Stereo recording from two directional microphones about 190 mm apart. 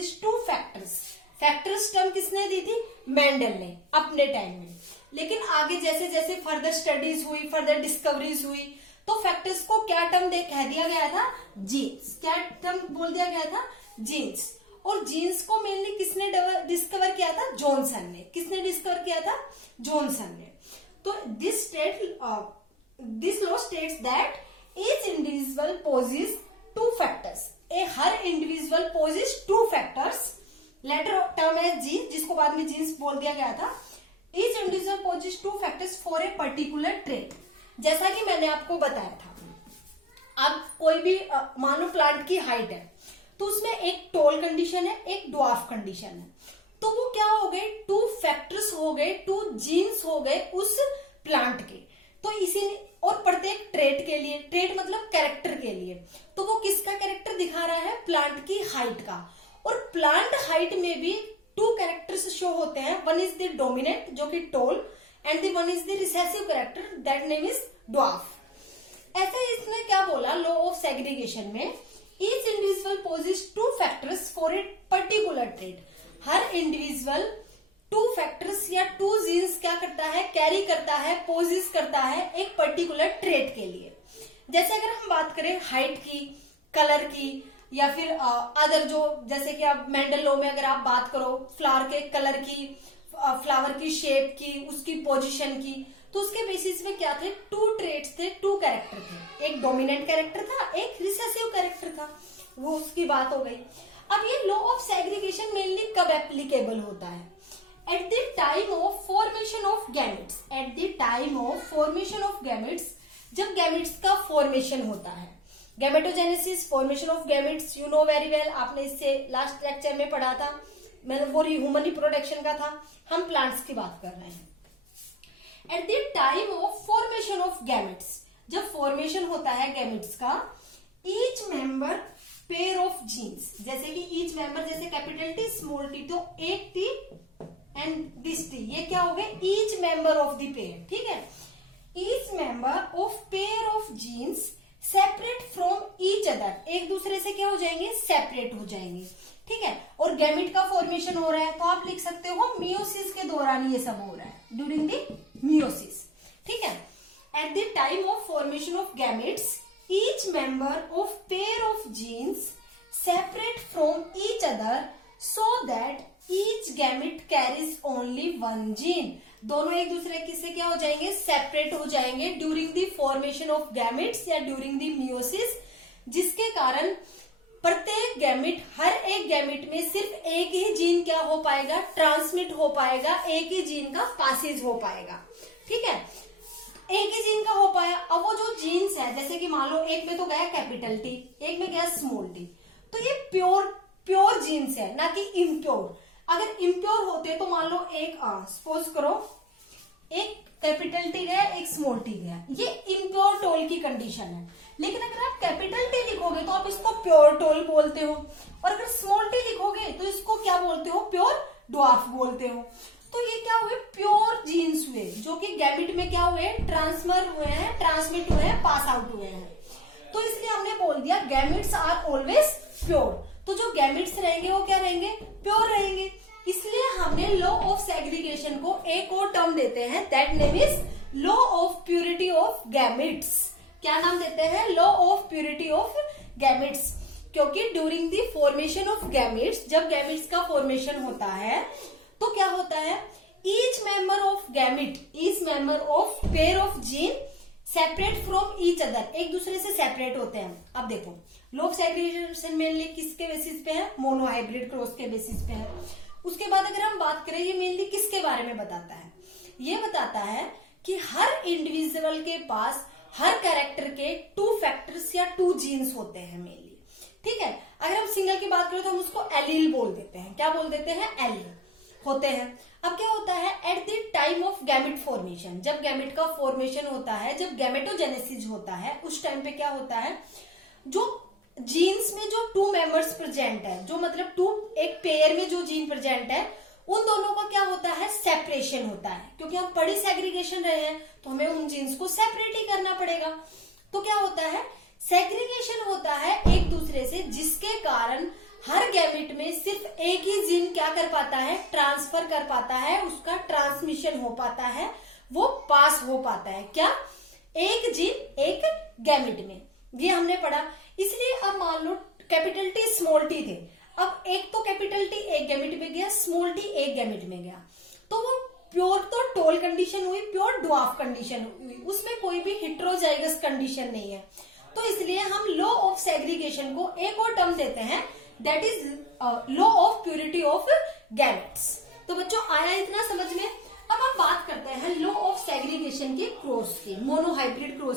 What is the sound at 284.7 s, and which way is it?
A woman's voice, 35° left (ahead or behind).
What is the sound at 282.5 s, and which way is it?
A woman's voice, 35° left (ahead or behind).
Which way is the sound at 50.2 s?
35° left (ahead or behind).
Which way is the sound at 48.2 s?
30° left (ahead or behind).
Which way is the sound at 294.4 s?
35° left (ahead or behind).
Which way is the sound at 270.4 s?
35° left (ahead or behind).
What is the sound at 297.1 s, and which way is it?
A woman's voice, 35° left (ahead or behind).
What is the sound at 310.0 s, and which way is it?
A woman's voice, 35° left (ahead or behind).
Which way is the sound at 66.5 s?
35° left (ahead or behind).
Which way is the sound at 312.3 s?
35° left (ahead or behind).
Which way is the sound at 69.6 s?
30° left (ahead or behind).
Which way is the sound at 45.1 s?
35° left (ahead or behind).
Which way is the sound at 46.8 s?
35° left (ahead or behind).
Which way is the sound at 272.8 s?
35° left (ahead or behind).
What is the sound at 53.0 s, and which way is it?
A woman's voice, 35° left (ahead or behind).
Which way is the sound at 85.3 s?
35° left (ahead or behind).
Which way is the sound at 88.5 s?
35° left (ahead or behind).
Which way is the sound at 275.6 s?
35° left (ahead or behind).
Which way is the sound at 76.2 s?
35° left (ahead or behind).